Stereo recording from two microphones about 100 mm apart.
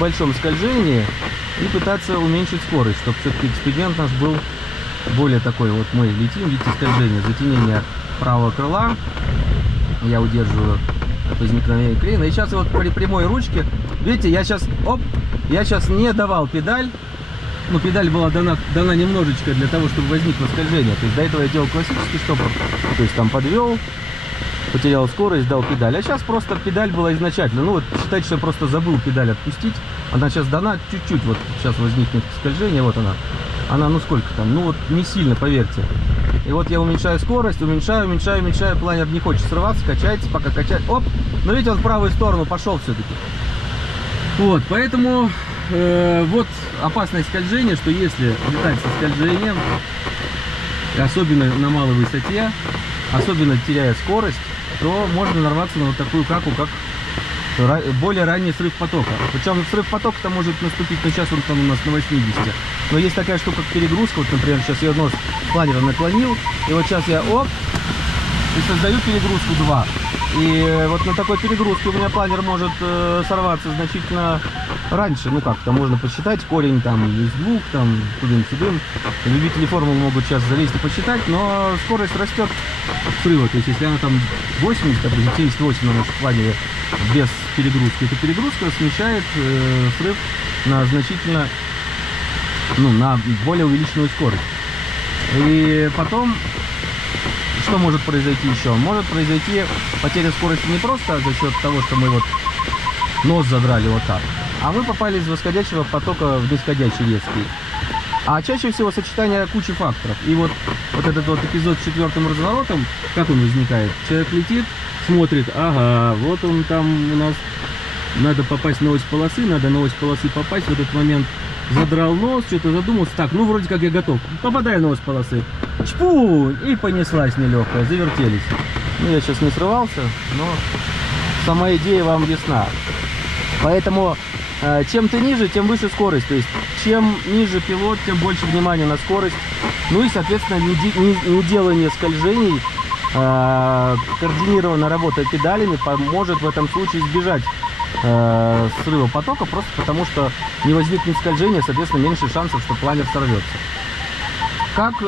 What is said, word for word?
в большом скольжении и пытаться уменьшить скорость, чтобы все-таки экспедиент наш был более такой. Вот мы летим, видите, скольжение, затемнение правого крыла. Я удерживаю от возникновения клина. И сейчас вот при прямой ручке, видите, я сейчас, оп, я сейчас не давал педаль. Ну, педаль была дана, дана немножечко для того, чтобы возникло скольжение. То есть до этого я делал классический штопор. То есть там подвел, потерял скорость, дал педаль. А сейчас просто педаль была изначально. Ну вот считайте, что я просто забыл педаль отпустить. Она сейчас дана чуть-чуть. Вот сейчас возникнет скольжение. Вот она. Она, ну сколько там? Ну вот не сильно, поверьте. И вот я уменьшаю скорость, уменьшаю, уменьшаю, уменьшаю. Планер не хочет срываться, качается, пока качает. Оп! Но видите, он в правую сторону пошел все-таки. Вот, поэтому э, вот опасное скольжение, что если летать со скольжением, особенно на малой высоте, особенно теряя скорость, то можно нарваться на вот такую каку, как более ранний срыв потока. Причем срыв потока-то может наступить, ну сейчас он там у нас на восьмидесяти. Но есть такая штука, как перегрузка. Вот, например, сейчас я нос планера наклонил, и вот сейчас я оп, и создаю перегрузку два. И вот на такой перегрузке у меня планер может э, сорваться значительно раньше. Ну как, там можно посчитать, корень там из двух, там тудым-сюдым. Любители формул могут сейчас залезть и посчитать, но скорость растет срыва. То есть если она там восемьдесят, допустим, семьдесят восемь на нашем планере без перегрузки, эта перегрузка смещает э, срыв на значительно, ну, на более увеличенную скорость. И потом, что может произойти еще? Может произойти потеря скорости не просто за счет того, что мы вот нос задрали вот так, а мы попали из восходящего потока в нисходящий резкий. А чаще всего сочетание кучи факторов. И вот, вот этот вот эпизод с четвертым разворотом, как он возникает? Человек летит, смотрит, ага, вот он там у нас, надо попасть на ось полосы, надо на ось полосы попасть. В этот момент задрал нос, что-то задумался, так, ну вроде как я готов, попадаю на ось полосы. Чпу! И понеслась нелегкая, завертелись. Ну, я сейчас не срывался, но сама идея вам ясна. Поэтому э, чем ты ниже, тем выше скорость. То есть, чем ниже пилот, тем больше внимания на скорость. Ну и, соответственно, не, не, не делание скольжений, э, координированно работа педалями поможет в этом случае избежать э, срыва потока, просто потому что не возникнет скольжения, соответственно, меньше шансов, что планер сорвется. Как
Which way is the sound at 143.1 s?
25° right (ahead or behind).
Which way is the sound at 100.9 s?
20° right (ahead or behind).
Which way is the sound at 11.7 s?
20° right (ahead or behind).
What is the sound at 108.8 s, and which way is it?
Speech, 20° right (ahead or behind).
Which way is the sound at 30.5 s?
20° right (ahead or behind).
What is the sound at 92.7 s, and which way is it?
Speech, 10° right (ahead or behind).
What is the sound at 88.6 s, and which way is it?
Speech, 15° right (ahead or behind).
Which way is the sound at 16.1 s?
25° right (ahead or behind).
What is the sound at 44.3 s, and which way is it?
Speech, 10° right (ahead or behind).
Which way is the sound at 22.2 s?
10° right (ahead or behind).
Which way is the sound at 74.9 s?
20° right (ahead or behind).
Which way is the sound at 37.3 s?
25° right (ahead or behind).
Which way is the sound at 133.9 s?
15° right (ahead or behind).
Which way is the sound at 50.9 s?
10° right (ahead or behind).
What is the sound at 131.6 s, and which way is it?
Speech, 20° right (ahead or behind).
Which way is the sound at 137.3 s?
10° right (ahead or behind).